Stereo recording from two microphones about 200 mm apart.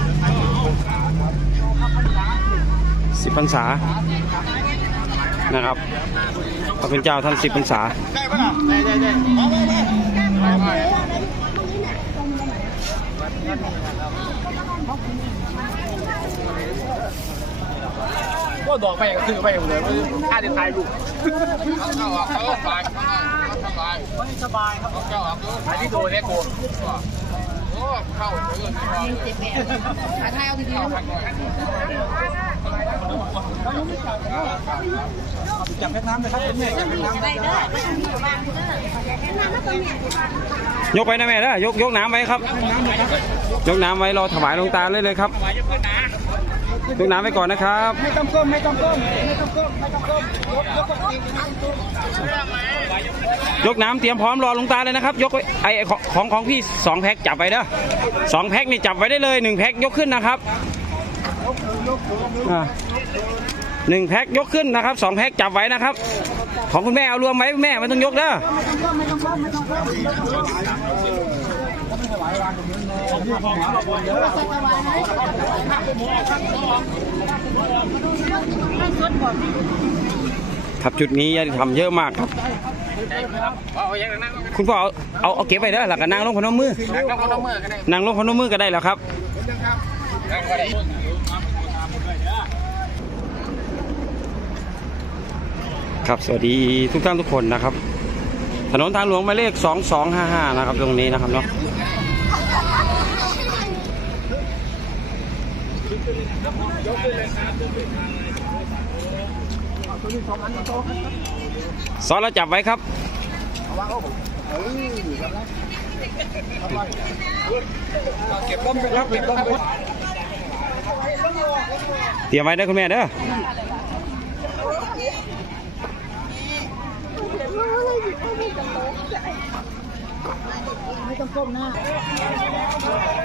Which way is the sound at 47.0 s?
10° left (ahead or behind).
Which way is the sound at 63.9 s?
10° left (ahead or behind).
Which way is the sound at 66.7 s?
10° left (ahead or behind).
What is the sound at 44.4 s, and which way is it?
A man's voice, 10° left (ahead or behind).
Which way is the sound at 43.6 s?
5° left (ahead or behind).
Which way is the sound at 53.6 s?
5° left (ahead or behind).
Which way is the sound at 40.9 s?
5° left (ahead or behind).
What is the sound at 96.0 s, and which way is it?
Speech, 5° right (ahead or behind).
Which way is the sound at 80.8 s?
5° left (ahead or behind).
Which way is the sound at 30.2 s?
40° right (ahead or behind).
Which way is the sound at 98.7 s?
5° left (ahead or behind).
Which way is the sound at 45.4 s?
55° left (ahead or behind).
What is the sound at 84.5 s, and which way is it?
Speech, centre (ahead or behind).